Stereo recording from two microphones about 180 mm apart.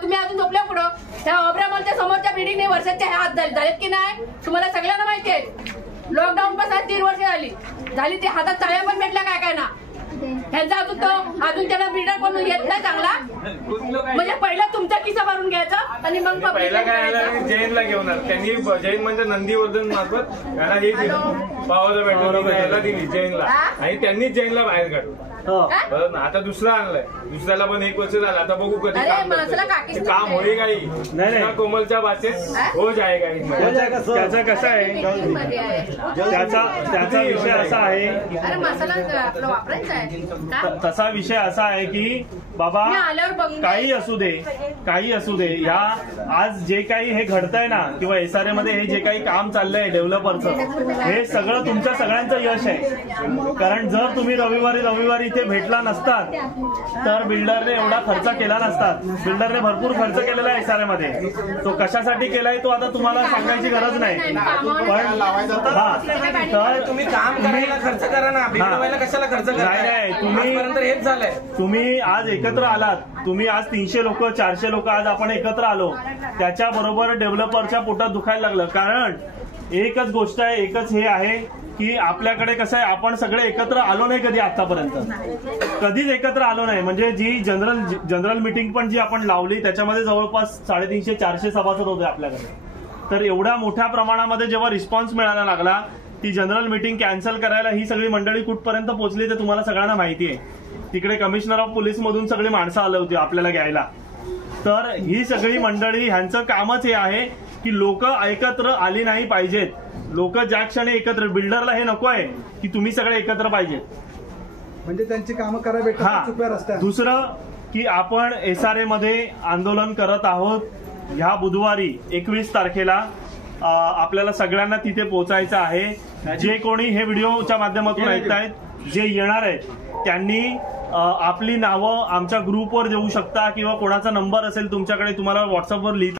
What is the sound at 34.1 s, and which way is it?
A man's voice, 20° left (ahead or behind).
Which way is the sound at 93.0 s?
15° left (ahead or behind).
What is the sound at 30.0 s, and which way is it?
A man's voice, 20° left (ahead or behind).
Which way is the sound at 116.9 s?
20° left (ahead or behind).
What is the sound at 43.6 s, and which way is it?
A man's voice, 15° left (ahead or behind).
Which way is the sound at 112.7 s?
15° left (ahead or behind).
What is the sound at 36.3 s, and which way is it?
A man's voice, 15° left (ahead or behind).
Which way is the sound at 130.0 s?
15° left (ahead or behind).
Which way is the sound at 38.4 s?
20° right (ahead or behind).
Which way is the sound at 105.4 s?
15° left (ahead or behind).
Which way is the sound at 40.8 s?
15° left (ahead or behind).